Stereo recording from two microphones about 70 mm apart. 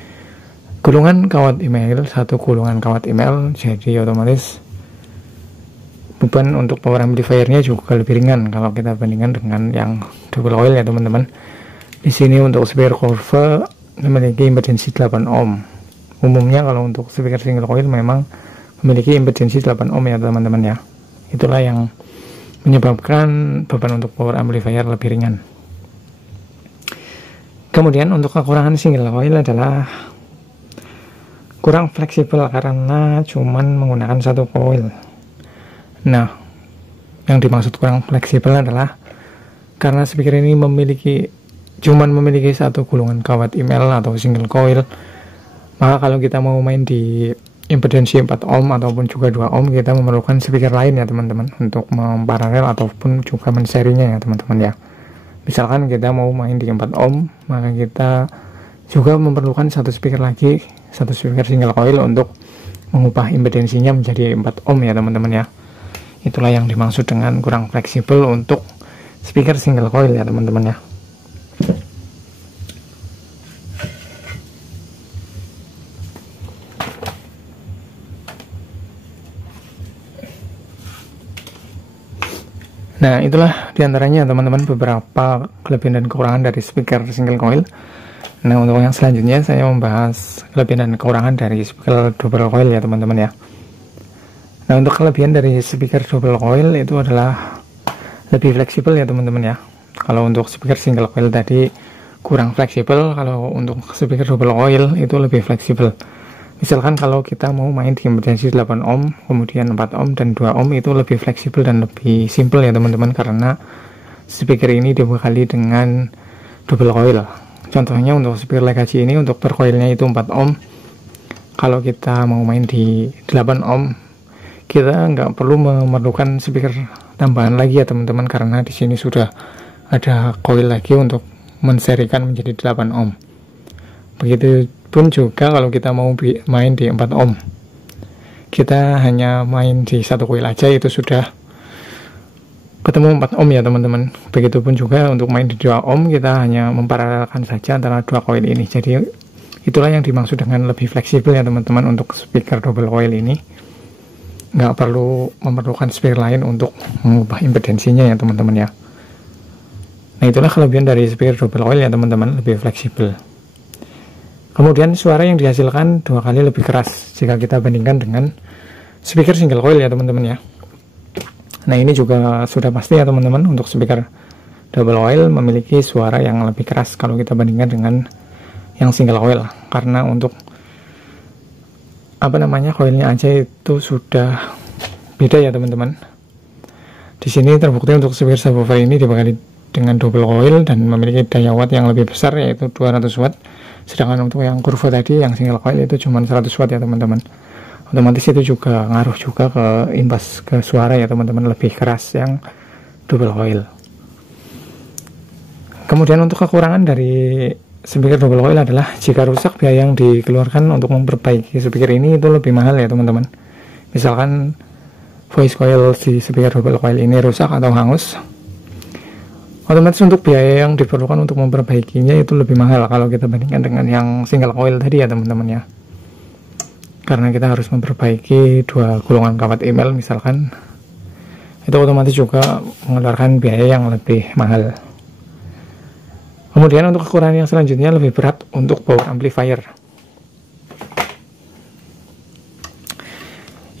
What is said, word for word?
Gulungan kawat email, satu gulungan kawat email, jadi otomatis beban untuk power amplifiernya juga lebih ringan kalau kita bandingkan dengan yang double coil ya teman-teman. Di sini untuk speaker curve memiliki impedensi delapan ohm. Umumnya kalau untuk speaker single coil memang memiliki impedensi delapan ohm ya teman-teman ya. Itulah yang menyebabkan beban untuk power amplifier lebih ringan. Kemudian untuk kekurangan single coil adalah kurang fleksibel karena cuman menggunakan satu coil. Nah, yang dimaksud kurang fleksibel adalah karena speaker ini memiliki cuman memiliki satu gulungan kawat email atau single coil, maka kalau kita mau main di impedensi empat ohm ataupun juga dua ohm, kita memerlukan speaker lain ya teman-teman untuk memparalel ataupun juga menserinya ya teman-teman ya. Misalkan kita mau main di empat ohm, maka kita juga memerlukan satu speaker lagi, satu speaker single coil untuk mengubah impedensinya menjadi empat ohm ya teman-teman ya. Itulah yang dimaksud dengan kurang fleksibel untuk speaker single coil ya teman-teman ya. Nah, itulah diantaranya teman-teman beberapa kelebihan dan kekurangan dari speaker single coil. Nah, untuk yang selanjutnya saya membahas kelebihan dan kekurangan dari speaker double coil ya teman-teman ya. Nah, untuk kelebihan dari speaker double coil itu adalah lebih fleksibel ya teman-teman ya. Kalau untuk speaker single coil tadi kurang fleksibel, kalau untuk speaker double coil itu lebih fleksibel. Misalkan kalau kita mau main di impedensi delapan ohm, kemudian empat ohm dan dua ohm, itu lebih fleksibel dan lebih simple ya teman-teman, karena speaker ini dibekali dengan double coil. Contohnya untuk speaker Legacy ini untuk per coilnya itu empat ohm. Kalau kita mau main di delapan ohm, kita nggak perlu memerlukan speaker tambahan lagi ya teman-teman, karena di sini sudah ada coil lagi untuk menserikan menjadi delapan ohm. Begitu pun juga kalau kita mau main di empat ohm, kita hanya main di satu coil aja itu sudah ketemu empat ohm ya teman-teman. Begitupun juga untuk main di dua ohm, kita hanya memparalelkan saja antara dua coil ini. Jadi itulah yang dimaksud dengan lebih fleksibel ya teman-teman untuk speaker double coil ini. Nggak perlu memerlukan speaker lain untuk mengubah impedensinya ya teman-teman ya. Nah, itulah kelebihan dari speaker double coil ya teman-teman, lebih fleksibel. Kemudian suara yang dihasilkan dua kali lebih keras jika kita bandingkan dengan speaker single coil ya teman-teman ya. Nah, ini juga sudah pasti ya teman-teman, untuk speaker double coil memiliki suara yang lebih keras kalau kita bandingkan dengan yang single coil, karena untuk apa namanya coilnya aja itu sudah beda ya teman-teman. Di sini terbukti untuk speaker subwoofer ini dibekali dengan double coil dan memiliki daya watt yang lebih besar, yaitu dua ratus watt. Sedangkan untuk yang kurva tadi yang single coil itu cuma seratus watt ya teman-teman. Otomatis itu juga ngaruh juga ke imbas ke suara ya teman-teman, lebih keras yang double coil. Kemudian untuk kekurangan dari speaker double coil adalah jika rusak, biaya yang dikeluarkan untuk memperbaiki speaker ini itu lebih mahal ya teman-teman. Misalkan voice coil di speaker double coil ini rusak atau hangus, otomatis untuk biaya yang diperlukan untuk memperbaikinya itu lebih mahal kalau kita bandingkan dengan yang single coil tadi ya teman-teman ya. Karena kita harus memperbaiki dua gulungan kawat email misalkan, itu otomatis juga mengeluarkan biaya yang lebih mahal. Kemudian untuk kekurangan yang selanjutnya lebih berat untuk power amplifier.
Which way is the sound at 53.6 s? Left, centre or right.
Right.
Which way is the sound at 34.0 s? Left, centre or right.
Centre.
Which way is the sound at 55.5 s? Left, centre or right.
Right.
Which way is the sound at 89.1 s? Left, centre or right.
Centre.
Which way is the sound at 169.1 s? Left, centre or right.
Centre.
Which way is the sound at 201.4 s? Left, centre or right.
Right.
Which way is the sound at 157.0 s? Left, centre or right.
Centre.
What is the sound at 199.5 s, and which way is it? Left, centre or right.
Speech, right.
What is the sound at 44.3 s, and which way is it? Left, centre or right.
Speech, centre.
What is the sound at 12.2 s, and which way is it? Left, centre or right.
Speech, right.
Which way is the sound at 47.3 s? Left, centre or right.
Centre.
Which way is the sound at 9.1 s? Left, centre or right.
Centre.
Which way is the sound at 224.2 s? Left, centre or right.
Right.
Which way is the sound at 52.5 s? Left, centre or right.
Right.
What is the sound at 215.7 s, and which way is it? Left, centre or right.
Speech, right.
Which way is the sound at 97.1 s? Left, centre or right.
Right.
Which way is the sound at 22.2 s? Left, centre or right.
Centre.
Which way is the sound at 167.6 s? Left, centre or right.
Right.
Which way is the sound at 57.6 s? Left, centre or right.
Right.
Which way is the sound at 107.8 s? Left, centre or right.
Right.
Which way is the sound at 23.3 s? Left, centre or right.
Centre.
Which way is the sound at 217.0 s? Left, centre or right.
Centre.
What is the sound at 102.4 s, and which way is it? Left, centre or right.
Speech, centre.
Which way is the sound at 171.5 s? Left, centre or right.
Right.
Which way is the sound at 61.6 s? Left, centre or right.
Right.